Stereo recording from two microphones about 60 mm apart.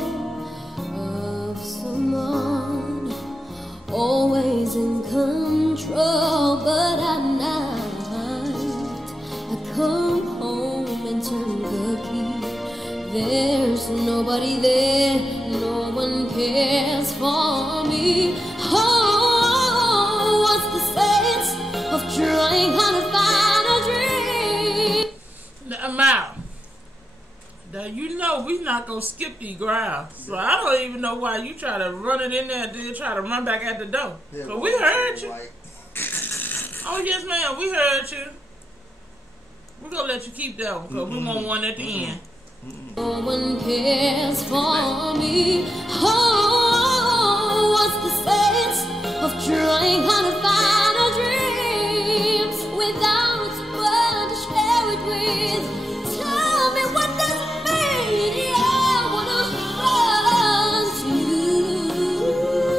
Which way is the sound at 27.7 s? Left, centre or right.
Centre.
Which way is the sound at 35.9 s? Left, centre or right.
Left.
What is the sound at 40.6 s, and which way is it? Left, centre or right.
A man's voice, centre.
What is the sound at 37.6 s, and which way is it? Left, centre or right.
Speech, right.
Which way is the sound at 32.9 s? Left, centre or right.
Right.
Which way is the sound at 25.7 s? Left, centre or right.
Right.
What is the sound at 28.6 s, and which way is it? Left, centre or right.
Speech, right.